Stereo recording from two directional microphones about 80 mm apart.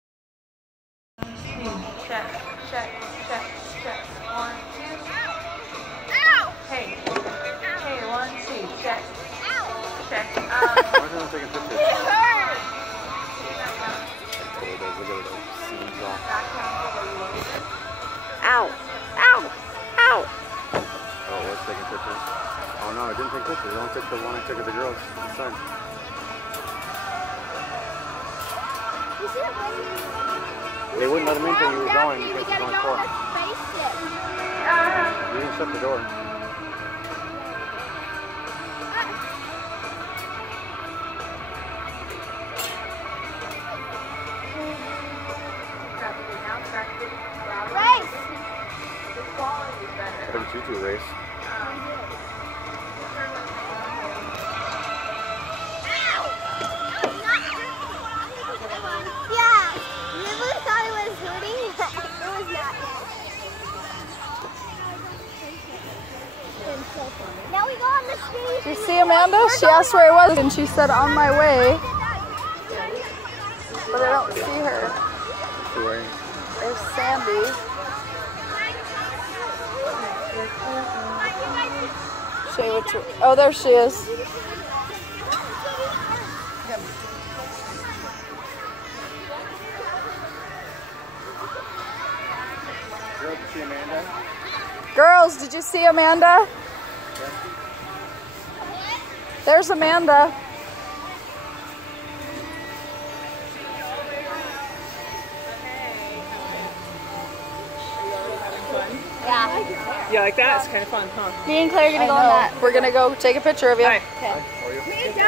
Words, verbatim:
Check, check, check, check. One, two. Ow! Hey. Hey, one, two. Check. Ow! Check. Um. Why don't I take a picture? It hurts! Ow! Ow! Ow! Oh, let's take a picture. Oh no, I didn't take pictures. I only took the one I took of the girls. The sun. They wouldn't let him in until you were going because he's going for it. You didn't shut the door. Race! The quality is better. I didn't shoot you a race. Now we go on the street. Did you see Amanda? She asked where I was and she said on my way. But I don't see her. There's Sandy. Show you which one. Oh, there she is. Girls, did you see Amanda? Girls, did you see Amanda? There's Amanda. Yeah. You like that? It's kind of fun, huh? Me and Claire are going to go on that. We're going to go take a picture of you. Hi. Okay. Hi. How are you?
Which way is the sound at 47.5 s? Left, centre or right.
Left.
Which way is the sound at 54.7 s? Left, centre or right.
Centre.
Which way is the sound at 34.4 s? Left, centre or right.
Centre.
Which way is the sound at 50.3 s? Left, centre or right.
Left.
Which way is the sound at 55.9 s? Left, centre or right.
Centre.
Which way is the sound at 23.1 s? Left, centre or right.
Centre.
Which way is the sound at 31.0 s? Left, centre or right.
Left.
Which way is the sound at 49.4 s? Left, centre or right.
Left.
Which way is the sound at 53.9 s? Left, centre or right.
Centre.